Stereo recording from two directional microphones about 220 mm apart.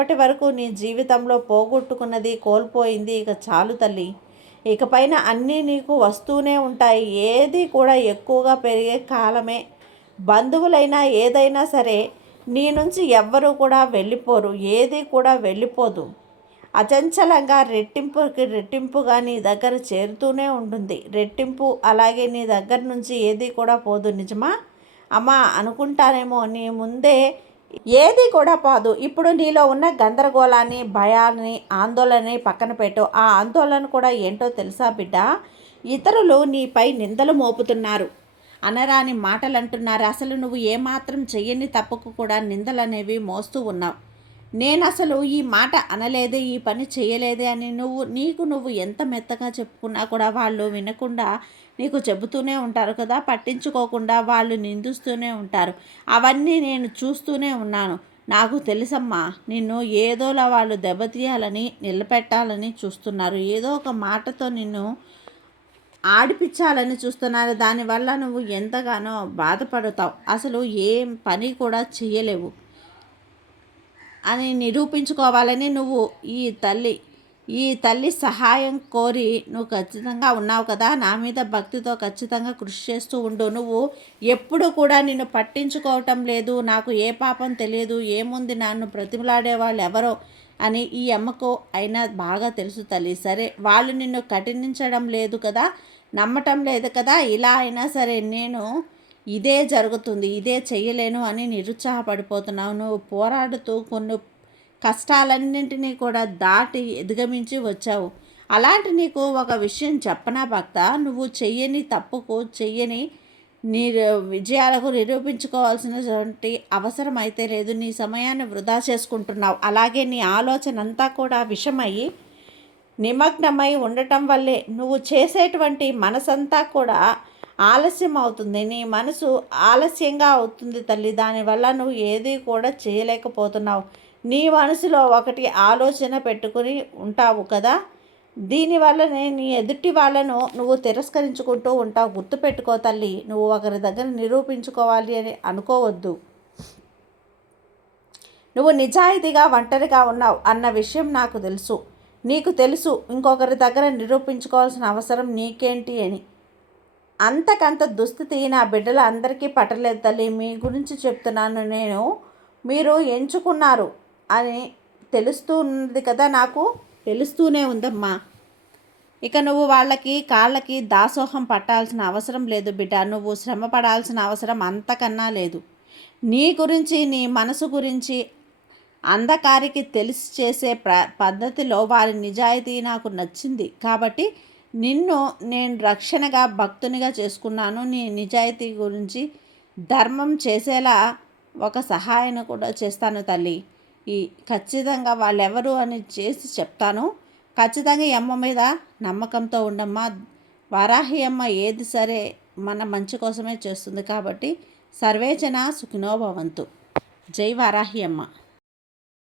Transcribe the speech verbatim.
ఇప్పటి వరకు నీ జీవితంలో పోగొట్టుకున్నది కోల్పోయింది ఇక చాలు తల్లి. ఇకపైన అన్నీ నీకు వస్తూనే ఉంటాయి. ఏది కూడా ఎక్కువగా పెరిగే కాలమే. బంధువులైనా ఏదైనా సరే నీ నుంచి ఎవ్వరూ కూడా వెళ్ళిపోరు, ఏది కూడా వెళ్ళిపోదు. అచంచలంగా రెట్టింపుకి రెట్టింపుగా నీ దగ్గర చేరుతూనే ఉంటుంది. రెట్టింపు అలాగే నీ దగ్గర నుంచి ఏది కూడా పోదు. నిజమా అమ్మా అనుకుంటానేమో, నీ ముందే ఏది కూడా పోదు. ఇప్పుడు నీలో ఉన్న గందరగోళాన్ని, భయాన్ని, ఆందోళనని పక్కన పెట్టు. ఆ ఆందోళన కూడా ఏంటో తెలుసా బిడ్డ? ఇతరులు నీపై నిందలు మోపుతున్నారు, అనరాని మాటలు అంటున్నారు. అసలు నువ్వు ఏమాత్రం చెయ్యని తప్పుకు కూడా నిందలు అనేవి మోస్తూ ఉన్నావు. నేను అసలు ఈ మాట అనలేదే, ఈ పని చేయలేదే అని నువ్వు నీకు నువ్వు ఎంత మెత్తగా చెప్పుకున్నా కూడా వాళ్ళు వినకుండా నీకు చెబుతూనే ఉంటారు కదా, పట్టించుకోకుండా వాళ్ళు నిందిస్తూనే ఉంటారు. అవన్నీ నేను చూస్తూనే ఉన్నాను. నాకు తెలుసమ్మా, నిన్ను ఏదోలా వాళ్ళు దెబ్బతీయాలని, నిలబెట్టాలని చూస్తున్నారు. ఏదో ఒక మాటతో నిన్ను ఆడిపించాలని చూస్తున్నారు. దానివల్ల నువ్వు ఎంతగానో బాధపడతావు. అసలు ఏం పని కూడా చేయలేవు అని నిరూపించుకోవాలని నువ్వు ఈ తల్లి ఈ తల్లి సహాయం కోరి నువ్వు ఖచ్చితంగా ఉన్నావు కదా. నా మీద భక్తితో ఖచ్చితంగా కృషి చేస్తూ ఉండు. నువ్వు ఎప్పుడు కూడా నిన్ను పట్టించుకోవటం లేదు, నాకు ఏ పాపం తెలియదు, ఏముంది నన్ను ప్రతిమలాడే వాళ్ళు ఎవరో అని ఈ అమ్మకు అయినా బాగా తెలుసు తల్లి. సరే, వాళ్ళు నిన్ను కఠినించడం లేదు కదా, నమ్మటం లేదు కదా, ఇలా అయినా సరే నేను ఇదే జరుగుతుంది, ఇదే చెయ్యలేను అని నిరుత్సాహపడిపోతున్నావు. నువ్వు పోరాడుతూ కొన్ని కష్టాలన్నింటినీ కూడా దాటి ఎదిగమించి వచ్చావు. అలాంటి నీకు ఒక విషయం చెప్పనా భక్త, నువ్వు చెయ్యని తప్పుకు చెయ్యని నీ విజయాలకు నిరూపించుకోవాల్సినటువంటి అవసరం అయితే లేదు. నీ సమయాన్ని వృధా చేసుకుంటున్నావు. అలాగే నీ ఆలోచన అంతా కూడా విషమయ్యి నిమగ్నమై ఉండటం వల్లే నువ్వు చేసేటువంటి మనసంతా కూడా ఆలస్యం అవుతుంది. నీ మనసు ఆలస్యంగా అవుతుంది తల్లి. దానివల్ల నువ్వు ఏది కూడా చేయలేకపోతున్నావు. నీ మనసులో ఒకటి ఆలోచన పెట్టుకుని ఉంటావు కదా, దీనివల్లనే నీ ఎదుటి వాళ్ళను నువ్వు తిరస్కరించుకుంటూ ఉంటావు. గుర్తుపెట్టుకో తల్లి, నువ్వు ఒకరి దగ్గర నిరూపించుకోవాలి అని అనుకోవద్దు. నువ్వు నిజాయితీగా ఒంటరిగా ఉన్నావు అన్న విషయం నాకు తెలుసు, నీకు తెలుసు. ఇంకొకరి దగ్గర నిరూపించుకోవాల్సిన అవసరం నీకేంటి అని. అంతకంత దుస్థితి నా బిడ్డల అందరికీ పట్టలేదు తల్లి. మీ గురించి చెప్తున్నాను నేను. మీరు ఎంచుకున్నారు అని తెలుస్తుంది కదా, నాకు తెలుస్తూనే ఉందమ్మా. ఇక నువ్వు వాళ్ళకి కాళ్ళకి దాసోహం పట్టాల్సిన అవసరం లేదు బిడ్డ. నువ్వు శ్రమ పడాల్సిన అవసరం అంతకన్నా లేదు. నీ గురించి, నీ మనసు గురించి అందకారికి తెలిసి చేసే ప్ర పద్ధతిలో వారి నిజాయితీ నాకు నచ్చింది కాబట్టి నిన్ను నేను రక్షణగా భక్తునిగా చేసుకున్నాను. నీ నిజాయితీ గురించి ధర్మం చేసేలా ఒక సహాయాన్ని కూడా చేస్తాను తల్లి. ఈ ఖచ్చితంగా వాళ్ళెవరు అని చేసి చెప్తాను. ఖచ్చితంగా ఈ అమ్మ మీద నమ్మకంతో ఉండమ్మా. వారాహి అమ్మ ఏది సరే మన మంచి కోసమే చేస్తుంది కాబట్టి సర్వేజన సుఖినో భవంతు. జై వారాహి అమ్మ.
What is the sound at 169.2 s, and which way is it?
A woman's voice, 15° right (ahead or behind).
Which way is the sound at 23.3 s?
35° right (ahead or behind).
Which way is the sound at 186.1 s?
20° right (ahead or behind).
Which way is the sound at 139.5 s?
20° right (ahead or behind).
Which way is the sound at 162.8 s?
20° right (ahead or behind).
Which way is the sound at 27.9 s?
25° right (ahead or behind).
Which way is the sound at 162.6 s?
15° right (ahead or behind).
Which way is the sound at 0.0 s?
35° right (ahead or behind).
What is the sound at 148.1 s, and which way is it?
Speech, 20° right (ahead or behind).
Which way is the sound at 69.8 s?
20° right (ahead or behind).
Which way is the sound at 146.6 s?
15° right (ahead or behind).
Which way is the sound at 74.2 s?
20° right (ahead or behind).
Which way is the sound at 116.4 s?
20° right (ahead or behind).